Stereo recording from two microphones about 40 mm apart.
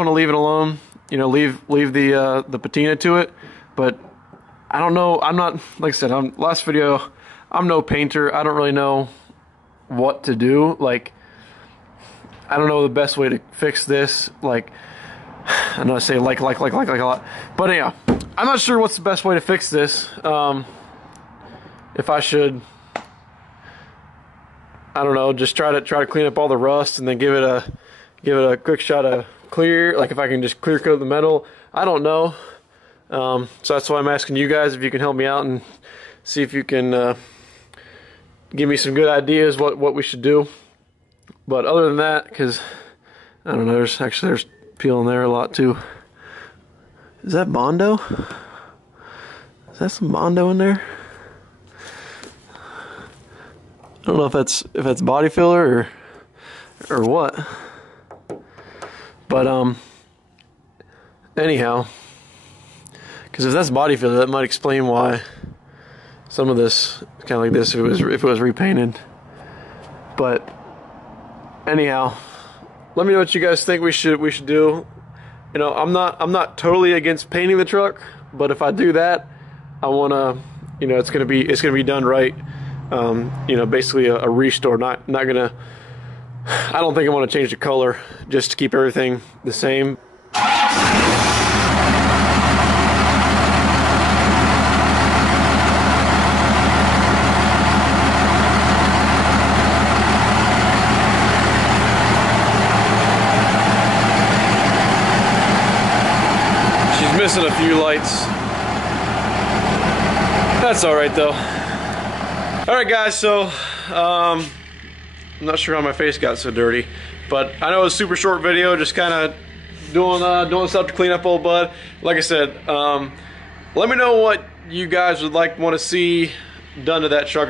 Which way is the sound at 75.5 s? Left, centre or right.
Left.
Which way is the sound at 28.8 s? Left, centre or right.
Left.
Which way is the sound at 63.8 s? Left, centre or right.
Centre.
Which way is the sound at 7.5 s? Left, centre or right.
Centre.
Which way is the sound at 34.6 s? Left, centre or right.
Left.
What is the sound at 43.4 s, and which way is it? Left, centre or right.
Speech, centre.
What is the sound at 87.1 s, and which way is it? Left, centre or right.
Speech, left.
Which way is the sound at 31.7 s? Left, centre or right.
Left.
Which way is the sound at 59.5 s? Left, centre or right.
Left.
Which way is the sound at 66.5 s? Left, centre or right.
Left.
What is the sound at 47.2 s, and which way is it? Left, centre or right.
Speech, left.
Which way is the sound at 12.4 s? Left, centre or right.
Left.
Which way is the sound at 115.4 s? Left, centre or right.
Centre.